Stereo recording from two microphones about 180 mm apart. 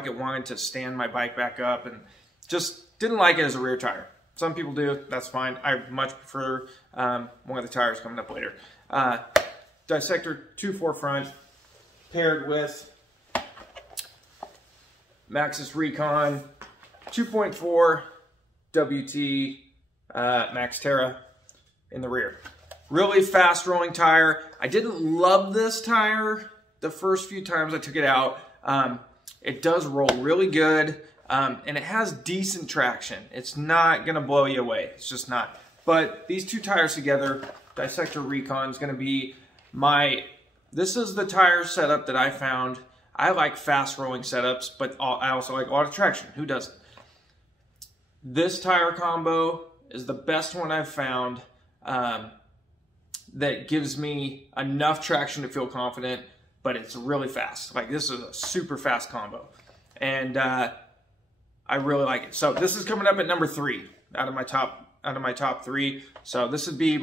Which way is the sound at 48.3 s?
Centre (ahead or behind).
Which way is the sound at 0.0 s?
5° left (ahead or behind).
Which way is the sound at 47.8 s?
Centre (ahead or behind).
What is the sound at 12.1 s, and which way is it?
Speech, 25° left (ahead or behind).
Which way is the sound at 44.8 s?
5° left (ahead or behind).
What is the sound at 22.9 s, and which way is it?
Speech, centre (ahead or behind).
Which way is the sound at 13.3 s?
5° left (ahead or behind).